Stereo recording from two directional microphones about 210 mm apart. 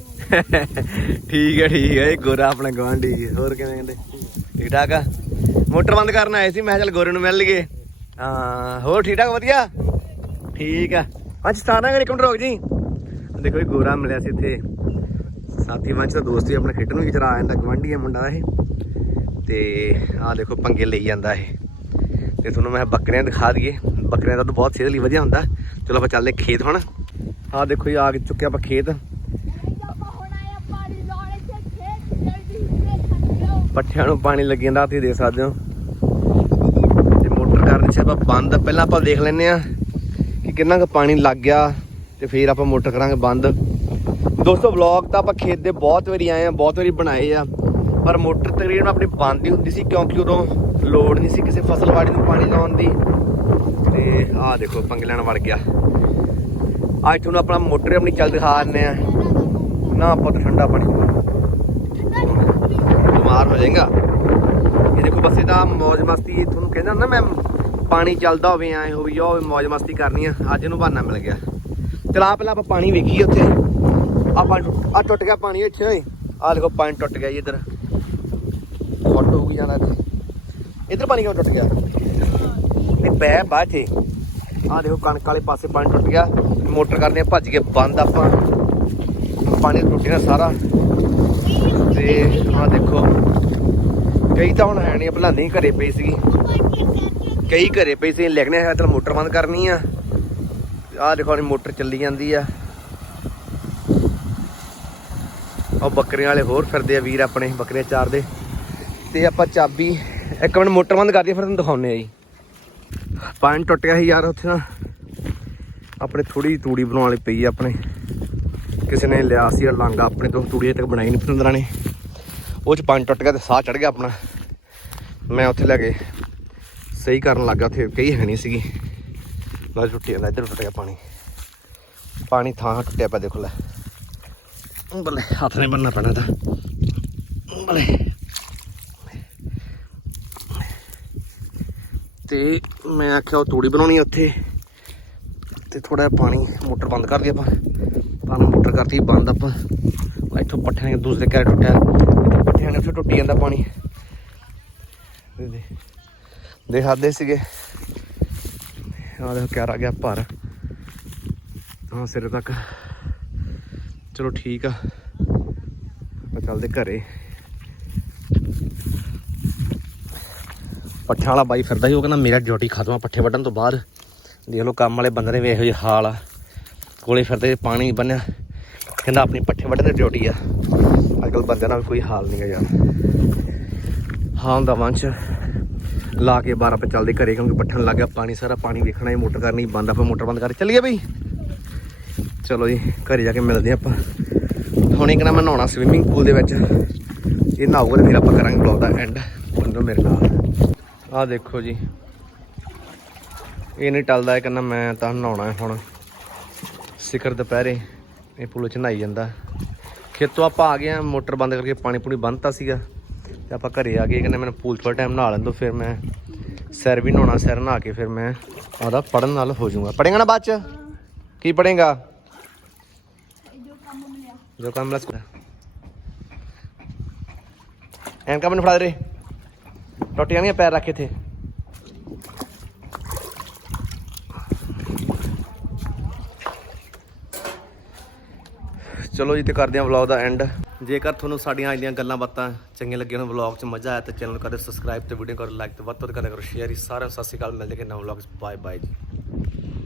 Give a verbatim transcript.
ਠੀਕ ਹੈ ਠੀਕ ਹੈ, ਇਹ ਗੋਰਾ ਆਪਣਾ ਗਵਾਂਢੀ। ਹੋਰ ਕਿਵੇਂ ਕਹਿੰਦੇ, ਠੀਕ ਠਾਕ ਆ? ਮੋਟਰ ਬੰਦ ਕਰਨ ਆਏ ਸੀ, ਮੈਂ ਚੱਲ ਗੋਰੇ ਨੂੰ ਮਿਲ ਲਈਏ। ਹਾਂ ਹੋਰ ਠੀਕ ਠਾਕ, ਵਧੀਆ ਠੀਕ ਆ। ਅੱਜ ਸਤਾਰਾਂ ਕਰ ਇੱਕ ਮਿੰਟ ਰੁਕ ਜੀ। ਦੇਖੋ ਇਹ ਗੋਰਾ ਮਿਲਿਆ ਸੀ ਇੱਥੇ ਸਾਥੀ ਵੰਸ਼ ਦਾ ਦੋਸਤ ਵੀ ਆਪਣਾ ਖੇਡਣ ਨੂੰ ਚਰਾ ਜਾਂਦਾ, ਗਵਾਂਢੀ ਆ ਮੁੰਡਾ ਇਹ। ਤੇ ਆਹ ਦੇਖੋ ਪੰਗੇ ਲਈ ਜਾਂਦਾ ਇਹ। ਤੇ ਤੁਹਾਨੂੰ ਮੈਂ ਬੱਕਰੀਆਂ ਦਿਖਾ ਦਈਏ, ਬੱਕਰੀਆਂ ਦਾ ਤਾਂ ਬਹੁਤ ਸਿਹਤ ਲਈ ਵਧੀਆ ਹੁੰਦਾ। ਚਲੋ ਆਪਾਂ ਚੱਲਦੇ ਖੇਤ ਹੁਣ। ਆਹ ਦੇਖੋ ਜੀ ਆ ਚੁੱਕਿਆ ਆਪਾਂ ਖੇਤ। ਪੱਠਿਆਂ ਨੂੰ ਪਾਣੀ ਲੱਗੀ ਜਾਂਦਾ, ਤੁਸੀਂ ਦੇਖ ਸਕਦੇ ਹੋ। ਤੇ ਮੋਟਰ ਕਰਨੀ ਸੀ ਆਪਾਂ ਬੰਦ। ਪਹਿਲਾਂ ਆਪਾਂ ਦੇਖ ਲੈਂਦੇ ਹਾਂ ਕਿ ਕਿੰਨਾ ਕੁ ਪਾਣੀ ਲੱਗ ਗਿਆ, ਤੇ ਫਿਰ ਆਪਾਂ ਮੋਟਰ ਕਰਾਂਗੇ ਬੰਦ। ਦੋਸਤੋ ਵਲੌਗ ਤਾਂ ਆਪਾਂ ਖੇਤ ਦੇ ਬਹੁਤ ਵਾਰੀ ਆਏ ਆ, ਬਹੁਤ ਵਾਰੀ ਬਣਾਏ ਆ, ਪਰ ਮੋਟਰ ਤਕਰੀਬਨ ਆਪਣੀ ਬੰਦ ਹੀ ਹੁੰਦੀ ਸੀ, ਕਿਉਂਕਿ ਉਦੋਂ ਲੋੜ ਨਹੀਂ ਸੀ ਕਿਸੇ ਫਸਲਵਾੜੀ ਨੂੰ ਪਾਣੀ ਲਾਉਣ ਦੀ। ਤੇ ਆਹ ਦੇਖੋ ਪੰਗੇ ਲੈਣ ਵੜ ਗਿਆ। ਅੱਜ ਤੁਹਾਨੂੰ ਆਪਣਾ ਮੋਟਰ ਆਪਣੀ ਚੱਲ ਦਿਖਾ ਦਿੰਦੇ ਆ ਨਾ। ਆਪਾਂ ਤਾਂ ਠੰਡਾ ਪਾਣੀ ਬਿਮਾਰ ਹੋ ਜਾਏਗਾ। ਇਹ ਦੇਖੋ ਬਸ ਇਹਦਾ ਮੌਜ ਮਸਤੀ, ਤੁਹਾਨੂੰ ਕਹਿੰਦਾ ਨਾ ਮੈਂ ਪਾਣੀ ਚੱਲਦਾ ਹੋਵੇ ਐ ਹੋਵੇ ਜਾਂ ਹੋਵੇ ਮੌਜ ਮਸਤੀ ਕਰਨੀ ਆ। ਅੱਜ ਇਹਨੂੰ ਬਹਾਨਾ ਮਿਲ ਗਿਆ। ਚਲਾ ਪਹਿਲਾਂ ਆਪਾਂ ਪਾਣੀ ਵੇਖੀਏ ਉੱਥੇ। ਆਪਾਂ ਆ ਟੁੱਟ ਗਿਆ ਪਾਣੀ ਇੱਥੇ ਹੋਏ। ਆਹ ਦੇਖੋ ਪਾਣੀ ਟੁੱਟ ਗਿਆ ਜੀ ਇੱਧਰ, ਫੁੱਟ ਹੋ ਗਈ ਜਾਣਾ ਇੱਥੇ। ਇੱਧਰ ਪਾਣੀ ਕਿਉਂ ਟੁੱਟ ਗਿਆ? ਇਹ ਬਹਿ ਬਾਠੇ। ਆਹ ਦੇਖੋ ਕਣਕ ਵਾਲੇ ਪਾਸੇ ਪਾਣੀ ਟੁੱਟ ਗਿਆ। ਮੋਟਰ ਕਰਦੇ ਭੱਜ ਕੇ ਬੰਦ ਆਪਾਂ, ਪਾਣੀ ਟੁੱਟਿਆ ਸਾਰਾ। ਤੇ ਆਹ ਦੇਖੋ ਕਈ ਤਾਂ ਹੁਣ ਹੈ ਨਹੀਂ, ਪਹਿਲਾਂ ਨਹੀਂ ਘਰੇ ਪਈ ਸੀਗੀ, ਕਈ ਘਰੇ ਪਈ ਸੀ। ਲਿਖਣੇ ਹੈ ਚਲ ਮੋਟਰ ਬੰਦ ਕਰਨੀ ਆ। ਆਹ ਦੇਖੋ ਮੋਟਰ ਚੱਲੀ ਜਾਂਦੀ ਆ। ਉਹ ਬੱਕਰੀਆਂ ਵਾਲੇ ਹੋਰ ਫਿਰਦੇ ਆ ਵੀਰ ਆਪਣੇ, ਬੱਕਰੀਆਂ ਚਾਰਦੇ। ਤੇ ਆਪਾਂ ਚਾਬੀ ਇੱਕ ਮਿੰਟ ਮੋਟਰ ਬੰਦ ਕਰਦੀ, ਫਿਰ ਤੁਹਾਨੂੰ ਦਿਖਾਉਂਦੇ ਆ ਜੀ। ਪਾਣੀ ਟੁੱਟ ਗਿਆ ਸੀ ਯਾਰ ਉੱਥੇ ਨਾ, ਆਪਣੇ ਥੋੜੀ ਤੂੜੀ ਬਣਾਉਣ ਵਾਲੀ ਪਈ ਆਪਣੇ, ਕਿਸੇ ਨੇ ਲਿਆ ਸੀ ਲਾਂਗਾ ਆਪਣੇ ਤੋਂ, ਤੂੜੀ ਅਜੇ ਤੱਕ ਬਣਾਈ ਨਹੀਂ ਪਤੰਦਰਾਂ ਨੇ। ਉਹ 'ਚ ਪਾਣੀ ਟੁੱਟ ਗਿਆ ਤੇ ਸਾਹ ਚੜ੍ਹ ਗਿਆ ਆਪਣਾ। ਮੈਂ ਉੱਥੇ ਲੈ ਕੇ ਸਹੀ ਕਰਨ ਲੱਗ ਗਿਆ, ਉੱਥੇ ਕਈ ਹੈ ਨਹੀਂ ਸੀਗੀ। ਨਾਲ ਟੁੱਟੀ ਜਾਂਦਾ, ਇੱਧਰ ਟੁੱਟ ਗਿਆ ਪਾਣੀ। ਪਾਣੀ ਥਾਂ ਟੁੱਟਿਆ ਪਿਆ ਦੇਖੋ ਲੈ। ਬੱਲੇ ਹੱਥ ਨਹੀਂ ਬੰਨਣਾ ਪੈਣਾ ਤਾਂ। ਬੱਲੇ ਤੇ ਮੈਂ ਆਖਿਆ ਉਹ ਤੂੜੀ ਬਣਾਉਣੀ ਉੱਥੇ, ਤੇ ਥੋੜਾ ਜਿਹਾ ਪਾਣੀ ਮੋਟਰ ਬੰਦ ਕਰ ਦੀ ਆਪਾਂ। ਤਾਂ ਮੋਟਰ ਕਰਤੀ ਬੰਦ ਆਪਾਂ। ਇੱਥੋਂ ਪੱਠਿਆਂ ਨੇ ਦੂਸਰੇ ਘਰ ਟੁੱਟਿਆ, ਪੱਠਿਆਂ ਨੇ ਉੱਥੇ ਟੁੱਟੀ ਜਾਂਦਾ ਪਾਣੀ। ਦੇ ਹੱਦੇ ਸੀਗੇ। ਆਹ ਦੇਖੋ ਕਿਆਰਾ ਗਿਆ ਭਰ ਹਾਂ ਸਿਰੇ ਤੱਕ। ਚਲੋ ਠੀਕ ਆ, ਆਪਾਂ ਚੱਲਦੇ ਘਰੇ। ਪੱਠਿਆਂ ਵਾਲਾ ਬਾਈ ਫਿਰਦਾ ਸੀ, ਉਹ ਕਹਿੰਦਾ ਮੇਰਾ ਡਿਊਟੀ ਖਤਮ ਆ ਪੱਠੇ ਵੱਢਣ ਤੋਂ ਬਾਅਦ। ਦੇਖ ਲਓ ਕੰਮ ਵਾਲੇ ਬੰਦੇ ਨੇ ਵੀ ਇਹੋ ਜਿਹੇ ਹਾਲ ਆ, ਕੋਲੇ ਫਿਰਦੇ ਪਾਣੀ ਨਹੀਂ ਬੰਨਿਆ। ਕਹਿੰਦਾ ਆਪਣੀ ਪੱਠੇ ਵੱਢਣ ਦੀ ਡਿਊਟੀ ਆ। ਅੱਜ ਕੱਲ੍ਹ ਬੰਦਿਆਂ ਨਾਲ ਕੋਈ ਹਾਲ ਨਹੀਂ ਗਾ ਯਾਰ। ਹਾਂ ਹੁੰਦਾ ਵੰਸ਼ ਲਾ ਕੇ ਬਾਰਾਂ ਆਪਾਂ ਚੱਲਦੇ ਘਰੇ, ਕਿਉਂਕਿ ਪੱਠਣ ਲੱਗ ਗਿਆ ਪਾਣੀ ਸਾਰਾ। ਪਾਣੀ ਵੇਖਣਾ ਹੀ, ਮੋਟਰ ਕਰਨੀ ਬੰਦ। ਆਪਾਂ ਮੋਟਰ ਬੰਦ ਕਰ ਚੱਲੀਏ ਬਈ। ਚਲੋ ਜੀ ਘਰੇ ਜਾ ਕੇ ਮਿਲਦੇ ਆਪਾਂ। ਹੁਣ ਇੱਕ ਨਾ ਮੈਂ ਨਹਾਉਣਾ ਸਵਿਮਿੰਗ ਪੂਲ ਦੇ ਵਿੱਚ, ਇਹ ਨਹਾਊਗਾ ਤੇ ਫਿਰ ਆਪਾਂ ਕਰਾਂਗੇ ਬਲੌਗ ਦਾ ਐਂਡ। ਬੰਦੋ ਮੇਰੇ ਨਾਲ। ਆਹ ਦੇਖੋ ਜੀ ਇਹ ਨਹੀਂ ਟਲਦਾ, ਇਹ ਕਹਿੰਦਾ ਮੈਂ ਤਾਂ ਨਹਾਉਣਾ ਹੁਣ। ਸਿਖਰ ਦੁਪਹਿਰੇ ਇਹ ਪੂਲ 'ਚ ਨਹਾਈ ਜਾਂਦਾ। ਖੇਤੋਂ ਆਪਾਂ ਆ ਗਏ ਹਾਂ, ਮੋਟਰ ਬੰਦ ਕਰਕੇ ਪਾਣੀ ਪੂਣੀ ਬੰਨਤਾ ਸੀਗਾ, ਤੇ ਆਪਾਂ ਘਰੇ ਆ ਗਏ। ਕਹਿੰਦਾ ਮੈਨੂੰ ਪੂਲ ਥੋੜ੍ਹਾ ਟਾਈਮ ਨਹਾ ਲੈਣ ਦਿਓ, ਫਿਰ ਮੈਂ ਸਿਰ ਵੀ ਨਹਾਉਣਾ। ਸਿਰ ਨਹਾ ਕੇ ਫਿਰ ਮੈਂ ਆਪਦਾ ਪੜ੍ਹਨ ਨਾਲ ਹੋ ਜਾਊਗਾ। ਪੜ੍ਹੇਗਾ ਨਾ ਬਾਅਦ 'ਚ? ਕੀ ਪੜ੍ਹੇਗਾ? ਜੋ ਕੰਮ ਮਿਲਿਆ। ਐਨਕਾਂ ਮੈਨੂੰ ਫੜਾ ਦੇ ਰੇ, ਟੁੱਟ ਜਾਣਗੀਆਂ। ਪੈਰ ਰੱਖ ਇੱਥੇ। ਚਲੋ ਜੀ ਤੇ ਕਰਦੇ ਹਾਂ ਵਲੌਗ ਦਾ ਐਂਡ। ਜੇਕਰ ਤੁਹਾਨੂੰ ਸਾਡੀਆਂ ਅੱਜ ਦੀਆਂ ਗੱਲਾਂ ਬਾਤਾਂ ਚੰਗੀਆਂ ਲੱਗੀਆਂ ਹੋਣ, ਵਲੌਗ 'ਚ ਮਜ਼ਾ ਆਇਆ, ਤਾਂ ਚੈਨਲ ਨੂੰ ਕਰਿਓ ਸਬਸਕ੍ਰਾਈਬ, ਤੇ ਵੀਡੀਓ ਕਰੋ ਲਾਈਕ, ਤੇ ਵੱਧ ਤੋਂ ਵੱਧ ਕਰੋ ਸ਼ੇਅਰ। ਸਾਰਿਆਂ ਨੂੰ ਸਤਿ ਸ਼੍ਰੀ ਅਕਾਲ। ਮਿਲਦੇ ਕਿ ਨਵੇਂ ਵਲੌਗ 'ਚ। ਬਾਏ ਬਾਏ ਜੀ।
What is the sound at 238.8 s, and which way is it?
Speech, 5° left (ahead or behind).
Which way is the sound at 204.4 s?
5° left (ahead or behind).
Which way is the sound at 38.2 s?
5° left (ahead or behind).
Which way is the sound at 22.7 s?
10° left (ahead or behind).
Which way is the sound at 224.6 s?
Centre (ahead or behind).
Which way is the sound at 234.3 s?
10° left (ahead or behind).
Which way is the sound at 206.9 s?
5° left (ahead or behind).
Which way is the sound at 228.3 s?
5° left (ahead or behind).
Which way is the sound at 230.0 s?
10° left (ahead or behind).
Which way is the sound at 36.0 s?
5° left (ahead or behind).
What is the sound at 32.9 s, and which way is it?
Speech, centre (ahead or behind).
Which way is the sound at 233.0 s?
15° right (ahead or behind).